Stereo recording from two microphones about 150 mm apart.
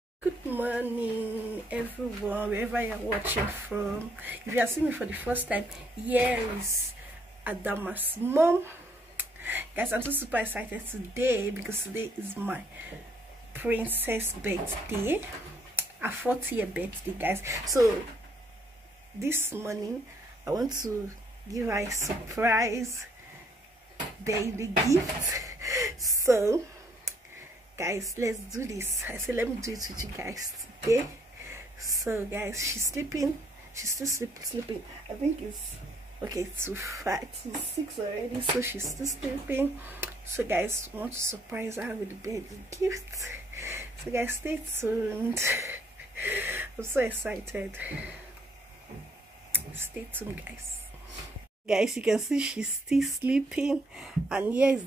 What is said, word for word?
Good morning everyone, wherever you're watching from. If you are seeing me for the first time, here is Adama's mom. Guys, I'm so super excited today because today is my princess birthday, a fortieth birthday, guys. So this morning I want to give her a surprise baby gift. So guys, let's do this. I said let me do it with you guys today. So guys, she's sleeping, she's still sleep, sleeping. I think it's okay to five to six already, so she's still sleeping. So guys, I want to surprise her with the baby gift. So guys, stay tuned. I'm so excited. Stay tuned, guys. Guys, you can see she's still sleeping, and here is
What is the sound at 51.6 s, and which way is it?
Speech, 5° right (ahead or behind).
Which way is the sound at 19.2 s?
15° right (ahead or behind).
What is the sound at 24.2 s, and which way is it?
A woman's voice, 20° right (ahead or behind).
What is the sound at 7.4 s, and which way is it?
A woman's voice, 10° right (ahead or behind).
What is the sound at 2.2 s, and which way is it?
A woman's voice, 15° right (ahead or behind).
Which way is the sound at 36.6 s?
20° right (ahead or behind).